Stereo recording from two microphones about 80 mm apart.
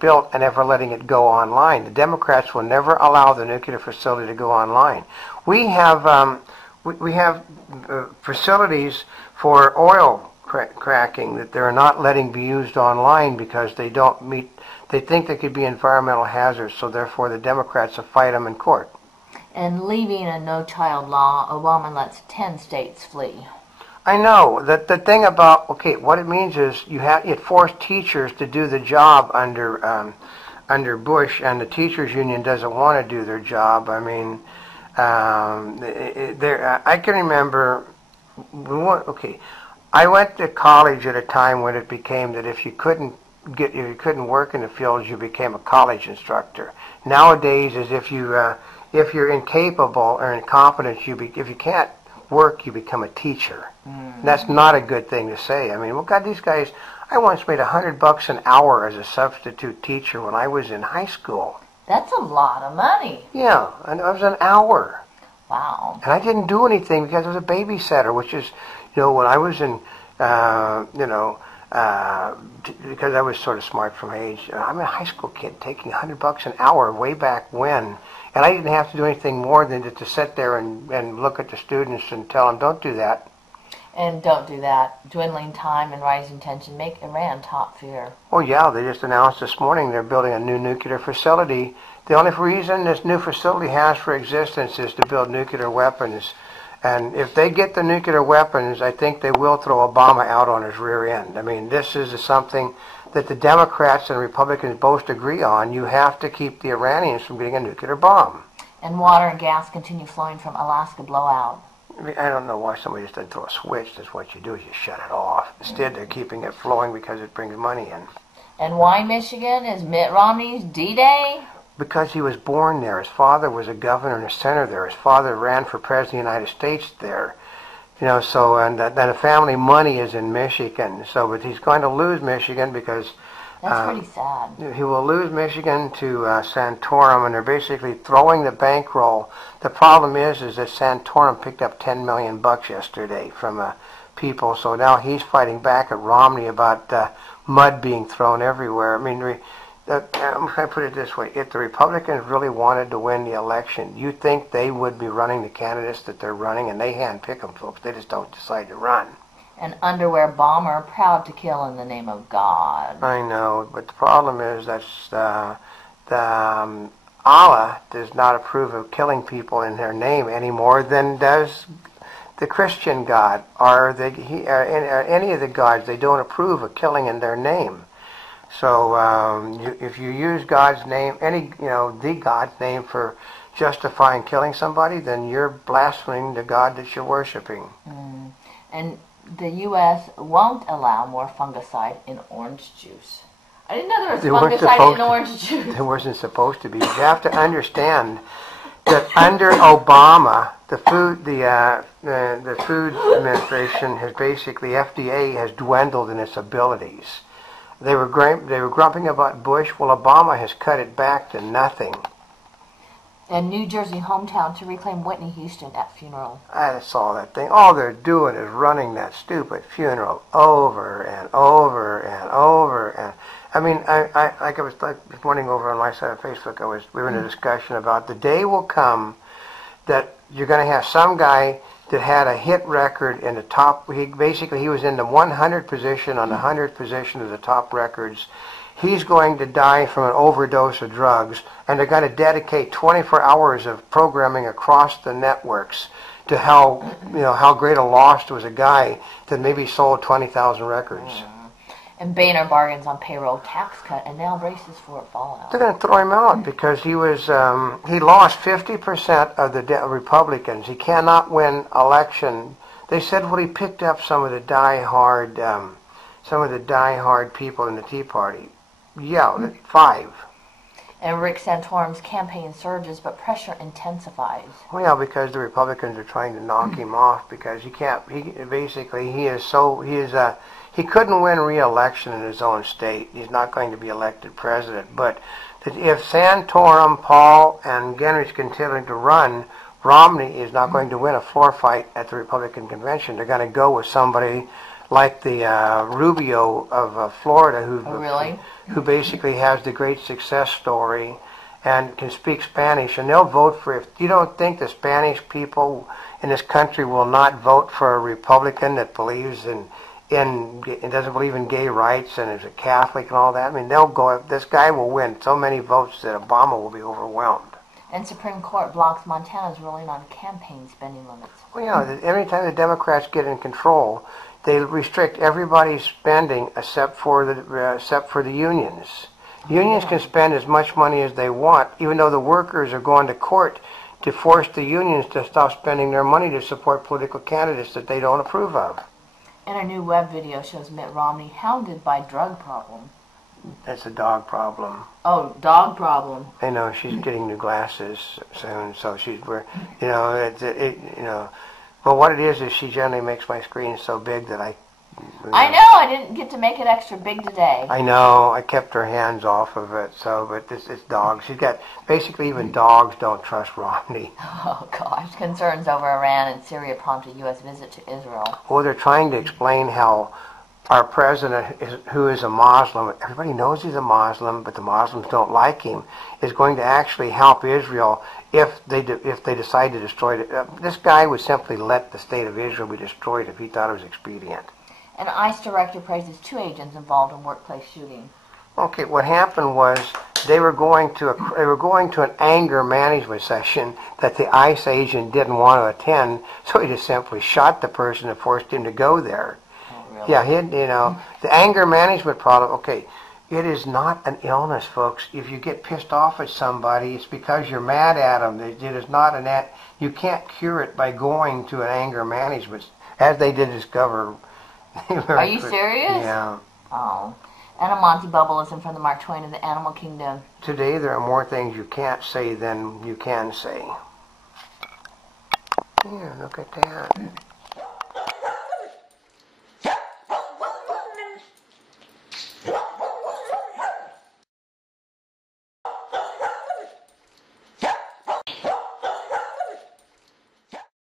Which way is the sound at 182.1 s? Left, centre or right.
Right.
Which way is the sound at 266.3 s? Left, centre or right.
Centre.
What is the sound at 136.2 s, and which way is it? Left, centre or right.
Speech, right.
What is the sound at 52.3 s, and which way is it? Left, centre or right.
Speech, centre.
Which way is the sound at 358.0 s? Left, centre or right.
Centre.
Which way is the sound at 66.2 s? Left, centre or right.
Centre.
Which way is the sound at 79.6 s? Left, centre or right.
Right.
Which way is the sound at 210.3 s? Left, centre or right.
Right.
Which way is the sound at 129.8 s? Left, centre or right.
Left.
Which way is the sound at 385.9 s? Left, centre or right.
Left.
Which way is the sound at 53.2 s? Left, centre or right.
Left.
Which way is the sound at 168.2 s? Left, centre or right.
Centre.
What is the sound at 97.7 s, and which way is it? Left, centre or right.
Speech, right.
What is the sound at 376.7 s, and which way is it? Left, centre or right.
Speech, right.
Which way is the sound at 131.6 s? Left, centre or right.
Right.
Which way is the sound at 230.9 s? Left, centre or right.
Centre.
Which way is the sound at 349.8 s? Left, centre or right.
Right.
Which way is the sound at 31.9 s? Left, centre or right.
Centre.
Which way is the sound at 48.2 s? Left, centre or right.
Centre.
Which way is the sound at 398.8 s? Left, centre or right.
Right.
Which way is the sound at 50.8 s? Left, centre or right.
Centre.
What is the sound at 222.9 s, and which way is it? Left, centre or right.
Speech, right.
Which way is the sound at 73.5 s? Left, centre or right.
Centre.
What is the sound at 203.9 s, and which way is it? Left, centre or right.
Speech, right.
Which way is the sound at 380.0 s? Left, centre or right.
Centre.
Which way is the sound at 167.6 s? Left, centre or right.
Centre.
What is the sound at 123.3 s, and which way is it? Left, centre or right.
Speech, right.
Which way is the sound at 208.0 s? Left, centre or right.
Centre.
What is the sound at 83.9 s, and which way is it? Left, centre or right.
A woman's voice, centre.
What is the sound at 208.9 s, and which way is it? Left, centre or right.
Speech, right.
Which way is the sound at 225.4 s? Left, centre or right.
Centre.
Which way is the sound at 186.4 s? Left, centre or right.
Right.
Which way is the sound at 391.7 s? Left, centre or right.
Right.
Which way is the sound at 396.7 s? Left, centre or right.
Right.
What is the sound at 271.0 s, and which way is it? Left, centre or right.
A woman's voice, centre.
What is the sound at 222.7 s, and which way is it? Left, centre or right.
Speech, centre.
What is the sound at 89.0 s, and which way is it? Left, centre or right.
Speech, centre.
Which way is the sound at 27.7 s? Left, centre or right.
Left.